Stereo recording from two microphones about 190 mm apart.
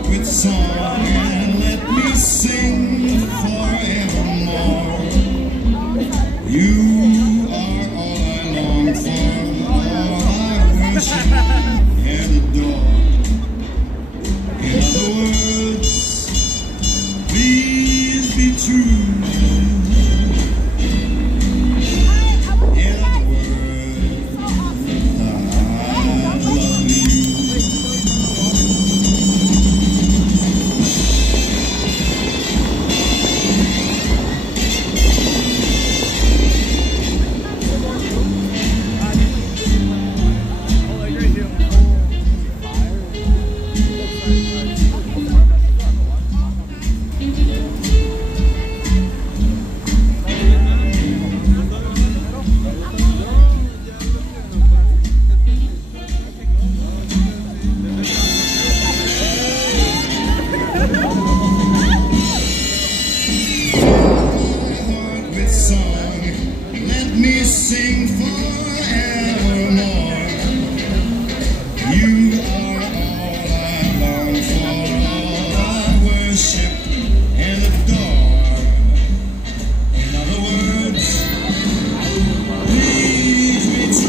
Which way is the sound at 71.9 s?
45° right (ahead or behind).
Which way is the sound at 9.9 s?
40° right (ahead or behind).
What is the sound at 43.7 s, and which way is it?
Music, 40° right (ahead or behind).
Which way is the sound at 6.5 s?
40° right (ahead or behind).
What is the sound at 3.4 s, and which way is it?
Music, 40° right (ahead or behind).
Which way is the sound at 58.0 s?
35° right (ahead or behind).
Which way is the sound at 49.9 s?
45° right (ahead or behind).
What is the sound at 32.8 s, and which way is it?
Music, 40° right (ahead or behind).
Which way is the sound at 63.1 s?
40° right (ahead or behind).